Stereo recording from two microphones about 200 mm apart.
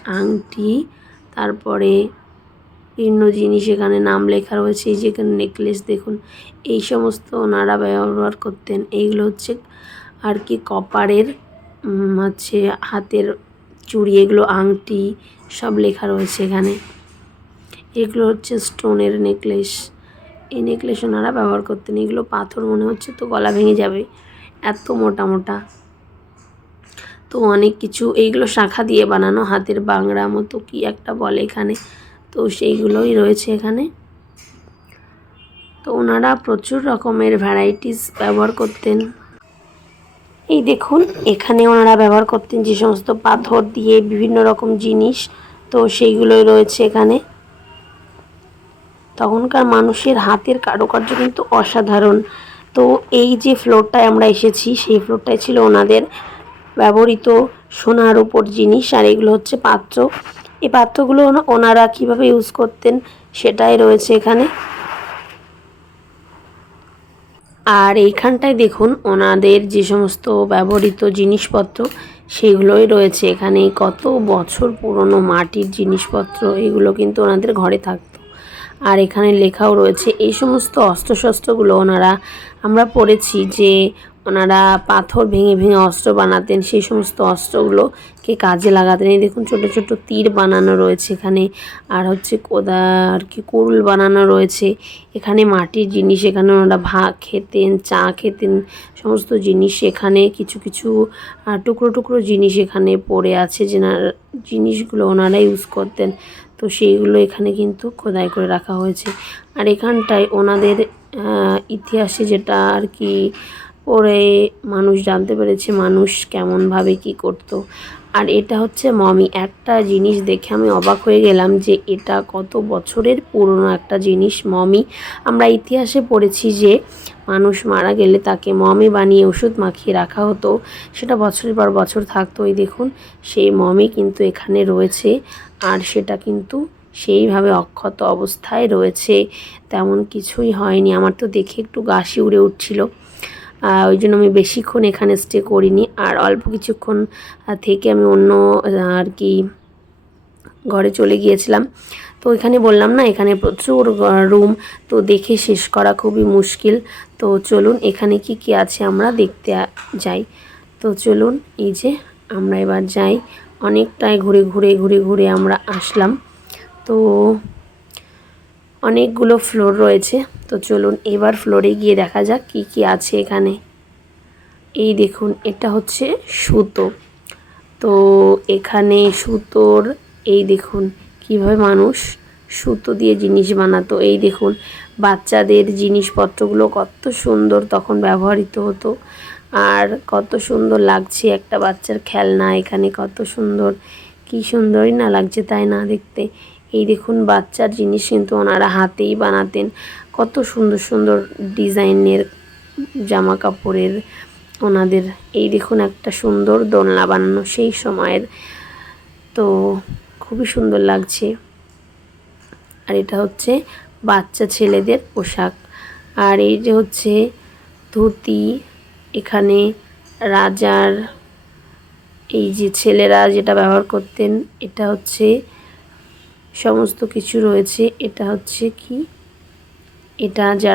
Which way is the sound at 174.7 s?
10° right (ahead or behind).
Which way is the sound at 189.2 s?
5° right (ahead or behind).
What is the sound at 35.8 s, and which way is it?
Speech, 5° left (ahead or behind).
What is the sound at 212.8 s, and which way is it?
Speech, 10° right (ahead or behind).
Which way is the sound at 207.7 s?
10° right (ahead or behind).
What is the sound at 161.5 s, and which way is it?
Speech, 10° right (ahead or behind).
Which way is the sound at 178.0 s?
20° right (ahead or behind).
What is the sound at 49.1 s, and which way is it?
Speech, centre (ahead or behind).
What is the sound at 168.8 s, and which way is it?
Speech, 5° right (ahead or behind).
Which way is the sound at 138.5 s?
5° right (ahead or behind).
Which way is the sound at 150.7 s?
10° right (ahead or behind).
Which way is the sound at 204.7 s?
5° right (ahead or behind).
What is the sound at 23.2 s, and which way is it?
Speech, centre (ahead or behind).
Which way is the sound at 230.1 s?
5° right (ahead or behind).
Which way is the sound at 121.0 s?
5° right (ahead or behind).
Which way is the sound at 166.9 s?
35° right (ahead or behind).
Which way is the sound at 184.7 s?
10° right (ahead or behind).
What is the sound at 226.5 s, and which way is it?
Speech, 10° right (ahead or behind).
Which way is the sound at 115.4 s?
10° right (ahead or behind).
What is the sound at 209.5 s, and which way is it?
Speech, 20° right (ahead or behind).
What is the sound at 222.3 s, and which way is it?
Speech, 10° right (ahead or behind).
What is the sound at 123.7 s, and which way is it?
Speech, 5° right (ahead or behind).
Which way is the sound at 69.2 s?
Centre (ahead or behind).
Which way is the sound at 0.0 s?
5° left (ahead or behind).